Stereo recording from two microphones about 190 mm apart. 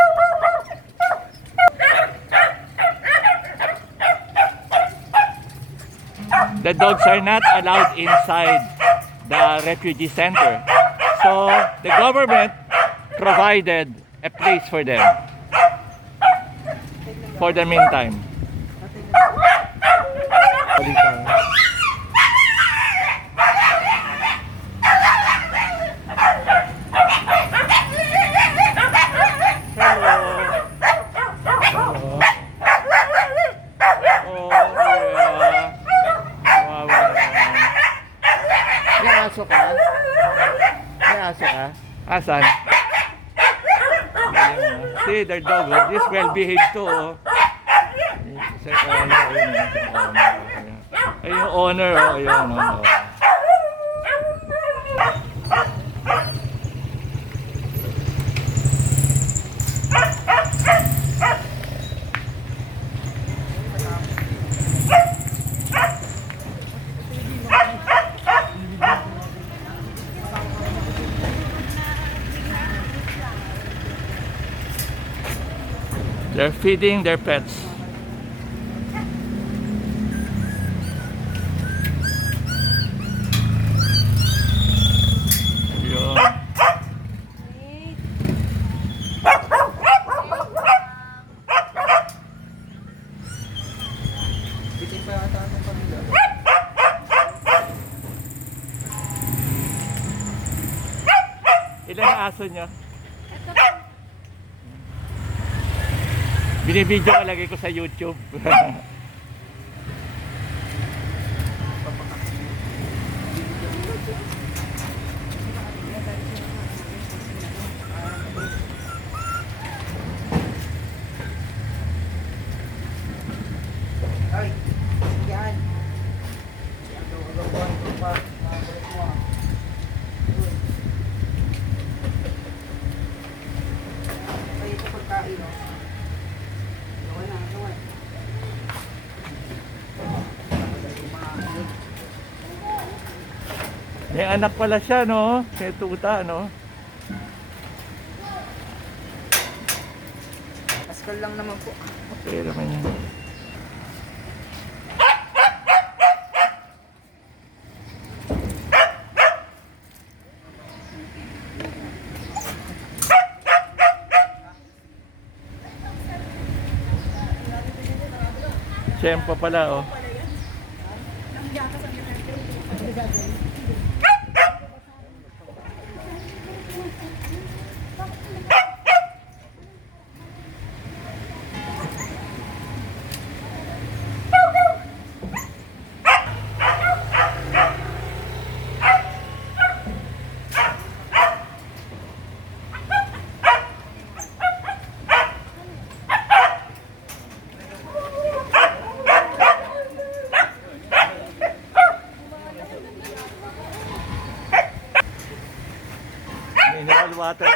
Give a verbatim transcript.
The dogs are not allowed inside the refugee center. So the government provided a place for them for the meantime. Aso ka? May aso ka? Asan? See, their dog. Oh. This well-behaved too. Oh. Sa owner. Ayun, ayun yung owner. Oh. Ayun, oh. They're feeding their pets. Yun. Ilan ang aso niya? Binibidyo ko, lagay ko sa YouTube. Ay, yan. Ay, ito pagkain, no? May anak pala siya, no? Kaya tuta, no? Paskal lang naman po. Okay naman yan. Tiyempo pala, oh. Mineral water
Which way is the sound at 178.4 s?
35° right (ahead or behind).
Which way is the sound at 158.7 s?
60° right (ahead or behind).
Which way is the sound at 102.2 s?
10° right (ahead or behind).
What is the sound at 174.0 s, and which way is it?
Dog, 65° right (ahead or behind).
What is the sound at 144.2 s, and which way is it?
Speech, 10° right (ahead or behind).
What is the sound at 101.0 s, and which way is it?
Dog, 30° right (ahead or behind).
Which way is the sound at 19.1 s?
5° left (ahead or behind).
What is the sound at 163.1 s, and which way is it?
Dog, 60° right (ahead or behind).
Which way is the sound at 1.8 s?
65° left (ahead or behind).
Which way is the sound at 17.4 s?
5° right (ahead or behind).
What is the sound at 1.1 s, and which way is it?
Dog, centre (ahead or behind).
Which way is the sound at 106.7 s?
5° right (ahead or behind).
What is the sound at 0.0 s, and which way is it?
Fowl, 5° left (ahead or behind).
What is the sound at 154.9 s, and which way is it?
Dog, 30° right (ahead or behind).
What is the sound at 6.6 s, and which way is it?
Speech, 5° right (ahead or behind).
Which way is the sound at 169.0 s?
5° right (ahead or behind).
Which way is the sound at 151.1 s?
10° left (ahead or behind).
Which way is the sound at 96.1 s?
20° right (ahead or behind).